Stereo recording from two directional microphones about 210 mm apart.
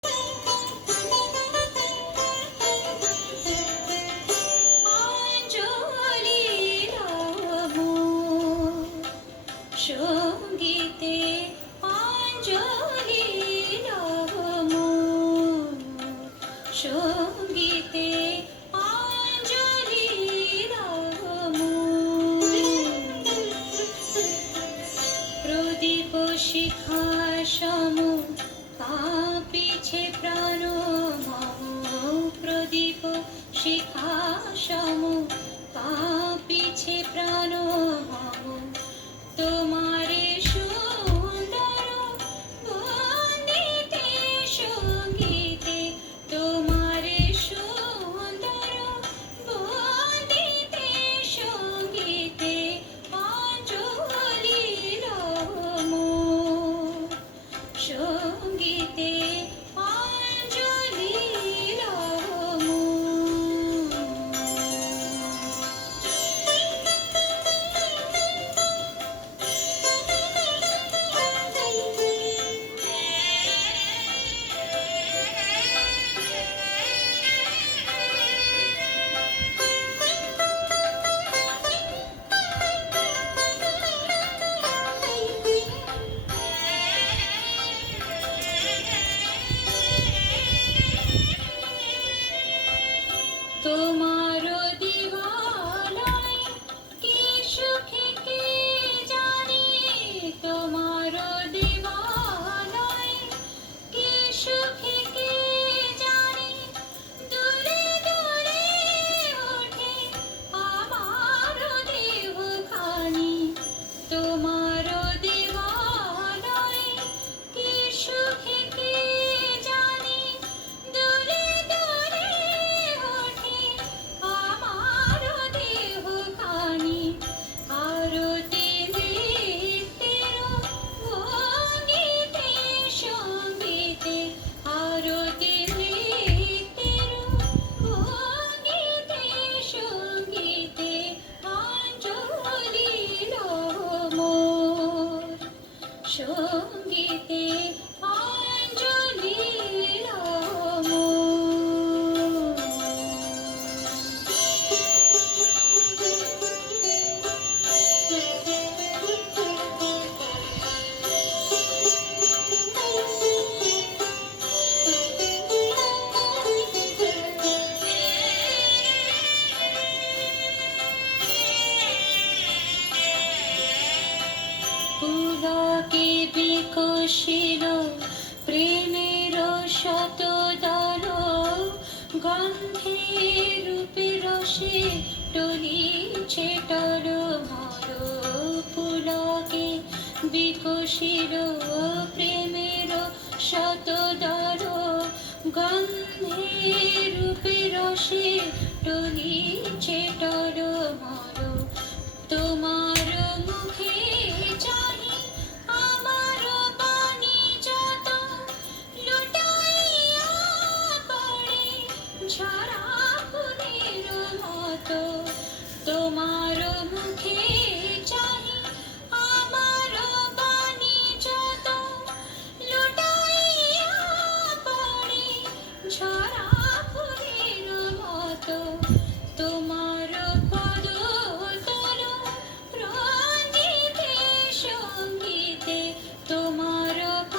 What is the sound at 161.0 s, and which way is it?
Music, 25° left (ahead or behind).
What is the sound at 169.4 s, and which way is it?
Music, 25° left (ahead or behind).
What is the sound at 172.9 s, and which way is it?
Music, 25° left (ahead or behind).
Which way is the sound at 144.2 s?
25° left (ahead or behind).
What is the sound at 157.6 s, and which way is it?
Music, 25° left (ahead or behind).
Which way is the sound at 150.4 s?
25° left (ahead or behind).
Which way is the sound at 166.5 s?
25° left (ahead or behind).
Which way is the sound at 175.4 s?
25° left (ahead or behind).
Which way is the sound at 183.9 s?
25° left (ahead or behind).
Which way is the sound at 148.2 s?
25° left (ahead or behind).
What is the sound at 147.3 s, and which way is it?
Music, 25° left (ahead or behind).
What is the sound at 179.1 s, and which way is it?
Music, 25° left (ahead or behind).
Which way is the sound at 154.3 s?
25° left (ahead or behind).